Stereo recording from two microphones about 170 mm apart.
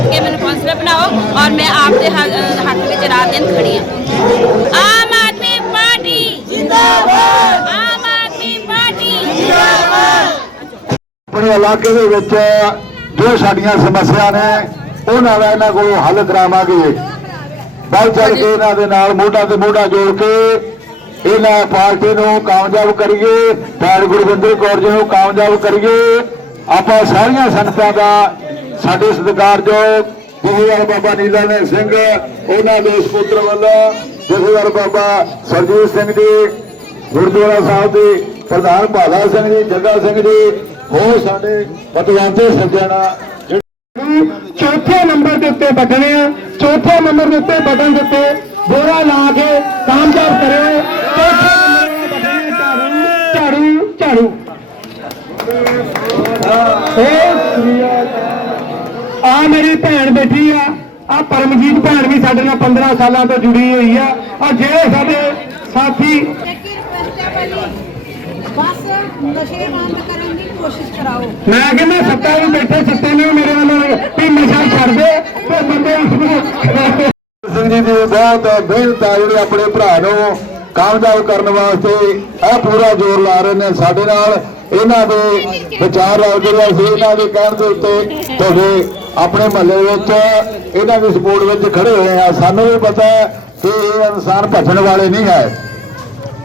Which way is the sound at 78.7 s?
30° right (ahead or behind).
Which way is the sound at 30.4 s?
40° right (ahead or behind).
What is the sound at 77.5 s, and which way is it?
A man's voice, 10° right (ahead or behind).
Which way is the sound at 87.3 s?
30° right (ahead or behind).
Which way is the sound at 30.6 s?
60° right (ahead or behind).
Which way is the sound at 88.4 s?
30° right (ahead or behind).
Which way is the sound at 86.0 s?
25° right (ahead or behind).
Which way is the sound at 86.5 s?
40° right (ahead or behind).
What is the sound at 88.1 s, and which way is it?
Music, 45° right (ahead or behind).